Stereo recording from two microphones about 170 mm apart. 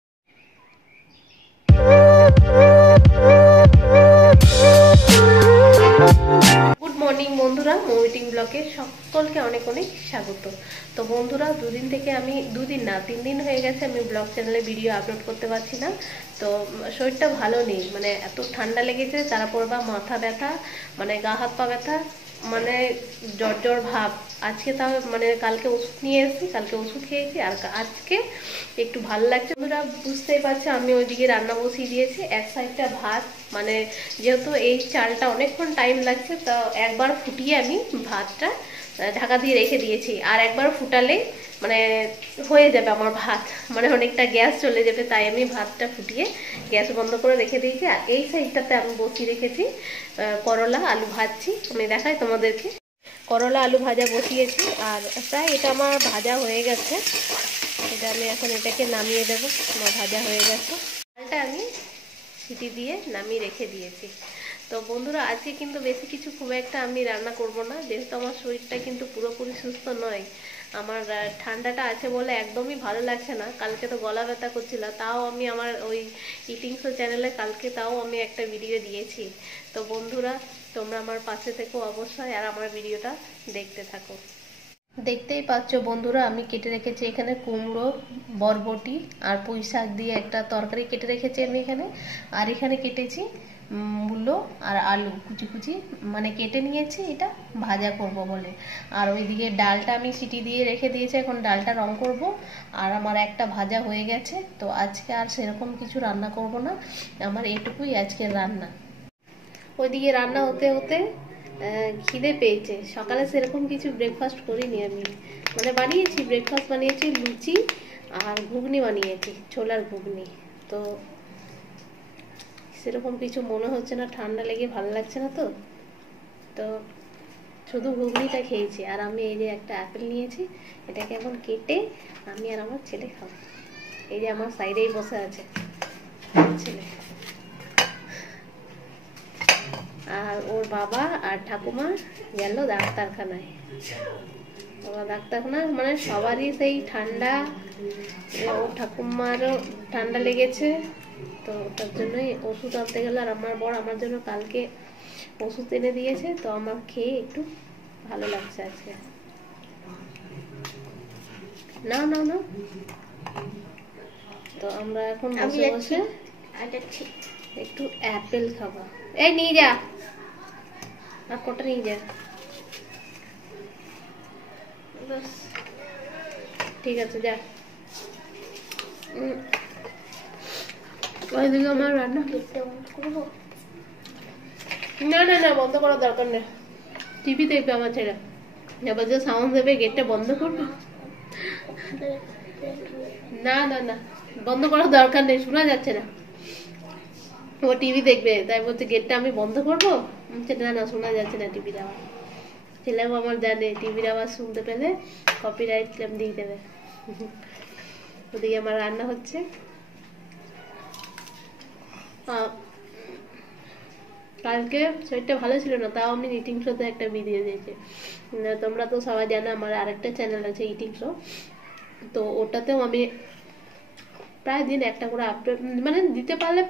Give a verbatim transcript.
Good morning बंधुरा मौमिटिंग ब्लगे सकलके अनेक अनेक स्वागत। तो बंधुरा दुदिन थेके आमी दुदिन ना तीन दिन हो गेछे आमी ब्लग चैनेले भिडियो आपलोड करते पारछि ना। तो शरीरटा भालो नेই, माने एत ठांडा लेगेছে, तारपर बा माथा व्यथा, माने गা हाथ पा व्यथा, माने जर जर भाव। आजके ताও माने कालके ओषुध निয়ে এসেছি, কালকে ওষুধ খেয়েছি আর আজকে একটু ভালো লাগছে। বন্ধুরা বুঝতেই পারছো আমি ওইদিকে রান্না বসিয়ে দিয়েছি। এক সাইডটা ভাত, মানে যেহেতু এই চালটা অনেকক্ষণ টাইম লাগছে তো একবার ফুটিয়ে আমি ভাতটা ঢাকা দিয়ে রেখে দিয়েছি, আর একবার ফুটালে মানে হয়ে যাবে আমার ভাত, মানে অনেকটা গ্যাস চলে যাবে, তাই আমি ভাতটা ফুটিয়ে গ্যাস বন্ধ করে রেখে দিয়েছি। আর এই সাইডটাতে আমি বসিয়ে রেখেছি করলা আলু ভাজছি, আমি দেখাই তোমাদেরকে। করলা আলু ভাজা বসিয়েছি আর প্রায় এটা আমার ভাজা হয়ে গেছে। এটা আমি এখন এটাকে নামিয়ে দেবো, আমার ভাজা হয়ে গেছে। ডালটা আমি সিটি দিয়ে নামিয়ে রেখে দিয়েছি। তো বন্ধুরা আজকে কিন্তু বেশি কিছু খুব একটা আমি রান্না করব না, যেহেতু আমার শরীরটা কিন্তু পুরোপুরি সুস্থ নয়। আমার ঠান্ডাটা আছে বলে একদমই ভালো লাগছে না। কালকে তো গলা ব্যথা করছিল, তাও আমি আমার ওই ইটিং শো চ্যানেলে কালকে তাও আমি একটা ভিডিও দিয়েছি। তো বন্ধুরা তোমরা আমার পাশে থেকো অবশ্যই, আর আমার ভিডিওটা দেখতে থাকো। দেখতেই পাচ্ছ বন্ধুরা আমি কেটে রেখেছি এখানে কুমড়ো, বরবটি আর পুঁই শাক দিয়ে একটা তরকারি কেটে রেখেছি আমি এখানে। আর এখানে কেটেছি মূলো আর আলু কুচি কুচি, মানে কেটে নিয়েছি এটা ভাজা করব বলে। আর ওইদিকে ডালটা আমি সিটি দিয়ে রেখে দিয়েছি, এখন ডালটা রং করব। আর আমার একটা ভাজা হয়ে গেছে। তো আজকে আর সেরকম কিছু রান্না করব না, আমার এইটুকুই আজকের রান্না। ওইদিকে রান্না হতে হতে খিদে পেয়েছে। সকালে সেরকম কিছু ব্রেকফাস্ট করিনি আমি, মানে বানিয়েছি ব্রেকফাস্ট বানিয়েছি লুচি আর ঘুগনি বানিয়েছি, ছোলার ঘুগনি। তো সেরকম কিছু মনে হচ্ছে না, ঠান্ডা লেগে ভালো লাগছে না, তো তো শুধু ঘুগনিটা খেয়েছি। আর আমি এই যে একটা আপেল নিয়েছি, এটাকে এখন কেটে আমি আর আমার ছেলে খাবো। এই যে আমার সাইডেই বসে আছে ছেলে, আর ওর বাবা আর ঠাকুমা গেল ডাক্তারখানায়। বাবা ডাক্তারখানা মানে সবারই সেই ঠান্ডা, ওর ঠাকুমারও ঠান্ডা লেগেছে, তো ওটার জন্যই ওষুধ আনতে গেল। আর আমার বর আমার জন্য কালকে ওষুধ এনে দিয়েছে, তো আমার খেয়ে একটু ভালো লাগছে আজকে। না না না তো আমরা এখন বসে বসে একটু অ্যাপেল খাবো। এই নিয়ে যা, আর কটা নিয়ে যা, বাস ঠিক আছে যা। ওইদিকে আমার রান্না না না না বন্ধ করার দরকার নেই, টিভি দেখবে আমার ছেলে, এবার যে সাউন্ড দেবে গেটটা বন্ধ করবে। না না না বন্ধ করার দরকার নেই, শোনা যাচ্ছে না, ও টিভি দেখবে, তাই বলতে গেটটা আমি বন্ধ করবো। না না শোনা যাচ্ছে না টিভির আওয়াজ। ছেলেও আমার জানে টিভির আওয়াজ শুনতে পেলে কপিরাইট ক্লেম দিয়ে দেবে। ওদিকে আমার রান্না হচ্ছে, কালকে শরীরটা ভালো ছিল না, তাও আমি ইটিং শোতে একটা ভিডিও দিয়েছি। তোমরা তো সবাই জানো আমার আরেকটা চ্যানেল আছে ইটিং শো, তো ওটাতেও আমি প্রায় দিন একটা করে আপলোড মানে দিতে পারলে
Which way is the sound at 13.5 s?
5° right (ahead or behind).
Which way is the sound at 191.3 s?
5° right (ahead or behind).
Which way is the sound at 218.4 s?
5° right (ahead or behind).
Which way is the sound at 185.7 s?
20° right (ahead or behind).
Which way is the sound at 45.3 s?
Centre (ahead or behind).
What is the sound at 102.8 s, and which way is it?
A woman's voice, 20° right (ahead or behind).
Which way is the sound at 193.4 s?
Centre (ahead or behind).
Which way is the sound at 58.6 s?
10° right (ahead or behind).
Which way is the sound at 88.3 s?
20° right (ahead or behind).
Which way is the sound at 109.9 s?
5° right (ahead or behind).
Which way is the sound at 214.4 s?
5° right (ahead or behind).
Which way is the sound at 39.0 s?
Centre (ahead or behind).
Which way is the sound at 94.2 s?
15° right (ahead or behind).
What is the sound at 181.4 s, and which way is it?
A woman's voice, centre (ahead or behind).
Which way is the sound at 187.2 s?
5° right (ahead or behind).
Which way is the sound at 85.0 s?
20° right (ahead or behind).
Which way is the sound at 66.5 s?
Centre (ahead or behind).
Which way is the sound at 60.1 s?
5° right (ahead or behind).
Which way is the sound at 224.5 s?
5° right (ahead or behind).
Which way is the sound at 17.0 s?
5° right (ahead or behind).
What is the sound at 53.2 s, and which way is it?
Stir, 10° right (ahead or behind).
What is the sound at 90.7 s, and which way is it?
A woman's voice, 20° right (ahead or behind).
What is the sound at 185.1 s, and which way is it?
A woman's voice, 10° right (ahead or behind).